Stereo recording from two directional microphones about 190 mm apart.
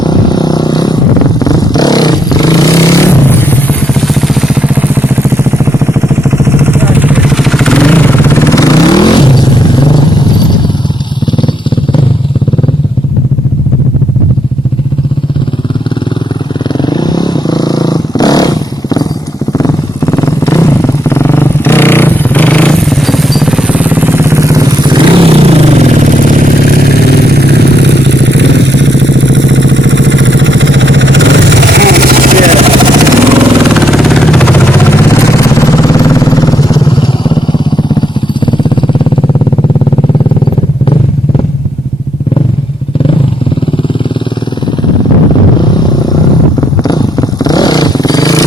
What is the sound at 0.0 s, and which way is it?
Vehicle, 20° left (ahead or behind).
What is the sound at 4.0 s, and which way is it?
Vehicle, centre (ahead or behind).